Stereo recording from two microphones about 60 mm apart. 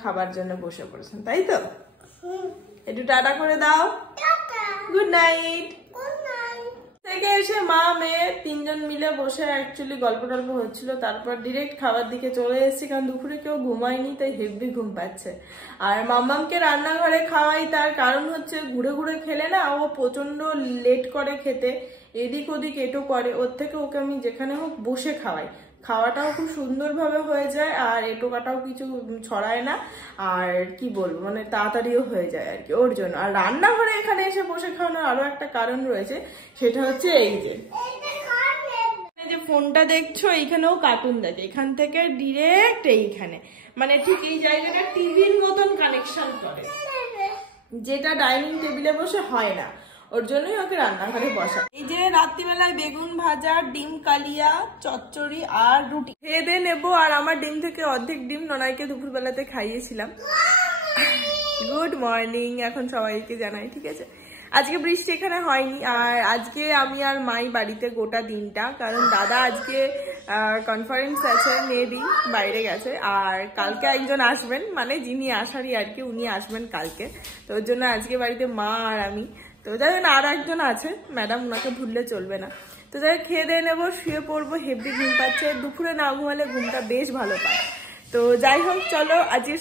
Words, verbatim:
খাবার জন্য বসে পড়েছেন, তাই তো? একটু টাটা করে দাও, গুড নাইট। থেকে এসে মা মেয়ে তিনজন মিলে বসে অ্যাকচুয়ালি গল্প টল্প হচ্ছিল, তারপর ডিরেক্ট খাবার দিকে চলে এসেছি, কারণ দুপুরে কেউ ঘুমায়নি, তাই হেভি ঘুম পাচ্ছে। আর মাম্মামকে রান্নাঘরে খাওয়াই, তার কারণ হচ্ছে ঘুরে ঘুরে খেলে না ও প্রচন্ড লেট করে খেতে, এদিক ওদিক এটো করে, ওর থেকে ওকে আমি যেখানে হোক বসে খাওয়াই, খাওয়াটাও খুব সুন্দরভাবে হয়ে যায় আর এটো কাটাও কিছু ছড়ায় না, আর কি বলবো মানে তাড়াতাড়িও হয়ে যায় আর কি ওর জন্য। আর রান্নাঘরে এখানে এসে বসে খাওয়ানোর আরো একটা কারণ রয়েছে, সেটা হচ্ছে এই যে যে ফোনটা দেখছো, এইখানেও কার্টুন দেখে, এখান থেকে ডিরেক্ট এইখানে মানে ঠিক এই জায়গাটা টিভির মতন কানেকশন করে, যেটা ডাইনিং টেবিলে বসে হয় না, ওর জন্যই ওকে রান্নাঘরে বসা। এই যে রাত্রিবেলায় বেগুন ভাজা, ডিম কালিয়া, চচ্চড়ি আর রুটি খেয়ে দিয়ে নেবো। আর আমার ডিম থেকে অর্ধেক ডিম ননাইকে দুপুরবেলাতে খাইয়েছিলাম। গুড মর্নিং এখন সবাইকে জানাই, ঠিক আছে? আজকে বৃষ্টি এখানে হয়নি, আর আজকে আমি আর মাই বাড়িতে গোটা দিনটা, কারণ দাদা আজকে কনফারেন্স আছে, মেবি বাইরে গেছে, আর কালকে একজন আসবেন, মানে যিনি আসারই আর কি, উনি আসবেন কালকে, তো ওর জন্য আজকে বাড়িতে মা আর আমি, তো যাই না আর একজন আছে ম্যাডাম, ওনাকে ভুললে চলবে না। তো যাই খেয়ে দিয়ে নেবো, শুয়ে পড়বো, হেভি ঘুম পাচ্ছে, দুপুরে না ঘুমালে ঘুমটা বেশ ভালো পায়। তো যাই হোক চলো, আজকে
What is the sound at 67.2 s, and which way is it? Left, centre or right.
A child's voice, right.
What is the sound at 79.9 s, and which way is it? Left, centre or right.
A child's voice, right.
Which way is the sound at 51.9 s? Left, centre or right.
Right.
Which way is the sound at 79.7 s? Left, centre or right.
Right.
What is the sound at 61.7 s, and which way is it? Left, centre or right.
A woman's voice, right.